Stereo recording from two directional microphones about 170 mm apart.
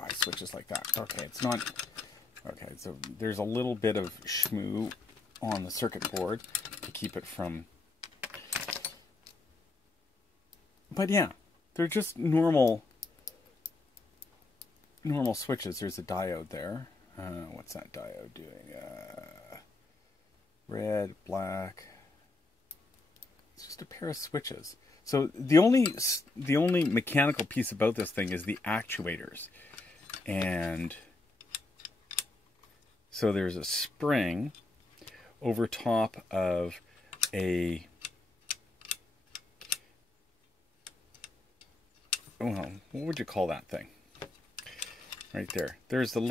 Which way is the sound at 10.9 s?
20° left (ahead or behind).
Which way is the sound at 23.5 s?
20° left (ahead or behind).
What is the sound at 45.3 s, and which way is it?
Speech, centre (ahead or behind).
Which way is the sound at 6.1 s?
5° left (ahead or behind).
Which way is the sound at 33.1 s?
5° left (ahead or behind).